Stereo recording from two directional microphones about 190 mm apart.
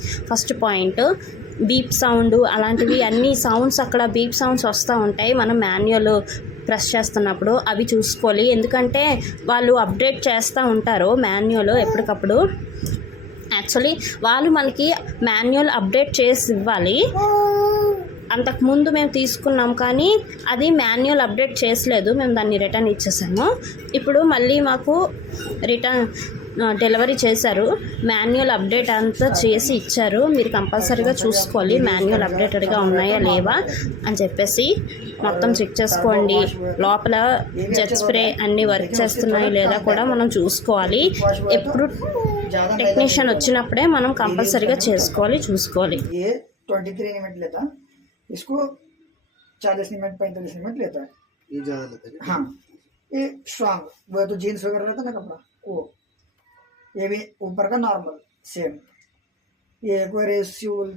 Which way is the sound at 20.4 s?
25° left (ahead or behind).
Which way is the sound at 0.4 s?
25° left (ahead or behind).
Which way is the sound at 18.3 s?
25° left (ahead or behind).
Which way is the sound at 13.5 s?
25° left (ahead or behind).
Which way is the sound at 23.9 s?
25° left (ahead or behind).